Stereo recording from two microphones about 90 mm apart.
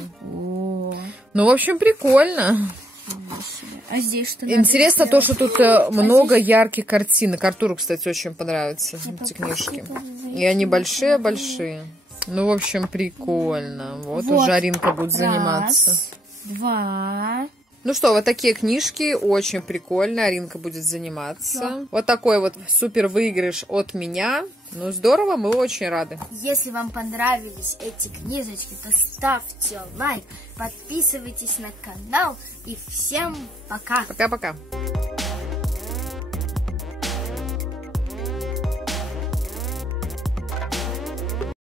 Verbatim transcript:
О. Ну, в общем, прикольно. А здесь что? Интересно то, что тут а много здесь... ярких картинок. Артуру, кстати, очень понравятся эти книжки. И они большие-большие. Ну, в общем, прикольно. Вот, вот уже Аринка будет раз, заниматься. Два. Ну что, вот такие книжки, очень прикольно. Аринка будет заниматься. Да. Вот такой вот супер выигрыш от меня. Ну, здорово, мы очень рады. Если вам понравились эти книжечки, то ставьте лайк, подписывайтесь на канал и всем пока. Пока-пока.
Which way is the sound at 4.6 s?
15° right (ahead or behind).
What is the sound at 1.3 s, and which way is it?
A woman's voice, 15° right (ahead or behind).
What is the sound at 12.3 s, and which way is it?
A woman's voice, 10° right (ahead or behind).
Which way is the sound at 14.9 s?
25° right (ahead or behind).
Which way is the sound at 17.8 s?
Centre (ahead or behind).